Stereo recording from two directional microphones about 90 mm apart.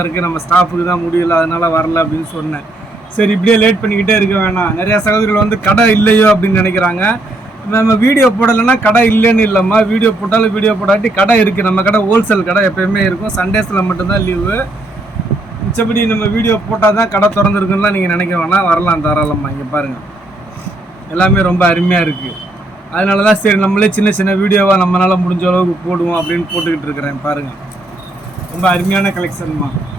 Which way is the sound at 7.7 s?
30° left (ahead or behind).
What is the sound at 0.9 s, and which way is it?
A man's voice, 30° left (ahead or behind).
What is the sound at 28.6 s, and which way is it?
Speech, 15° left (ahead or behind).